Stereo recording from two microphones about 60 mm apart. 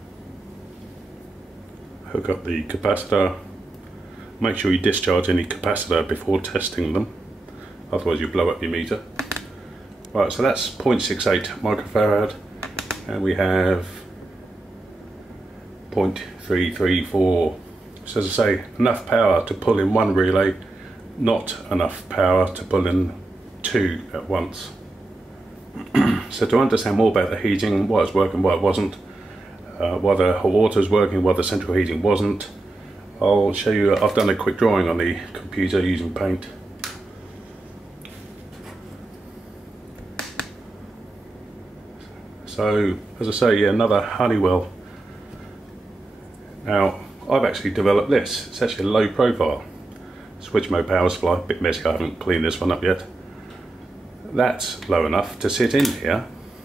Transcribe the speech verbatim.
Hook up the capacitor. Make sure you discharge any capacitor before testing them, otherwise you'll blow up your meter. Right, so that's zero point six eight microfarad, and we have zero point three three four. So as I say, enough power to pull in one relay, not enough power to pull in two at once. So to understand more about the heating, why it's working, why it wasn't, uh, why the hot water is working, why the central heating wasn't, I'll show you. I've done a quick drawing on the computer using paint. So as I say, yeah, another Honeywell. Now I've actually developed this. It's actually a low profile switch mode power supply. A bit messy, I haven't cleaned this one up yet. That's low enough to sit in here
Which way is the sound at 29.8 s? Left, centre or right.
Centre.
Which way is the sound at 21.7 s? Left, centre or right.
Centre.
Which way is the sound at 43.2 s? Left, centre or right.
Centre.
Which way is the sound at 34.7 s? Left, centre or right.
Centre.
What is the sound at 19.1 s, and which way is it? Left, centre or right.
Speech, centre.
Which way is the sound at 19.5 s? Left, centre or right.
Centre.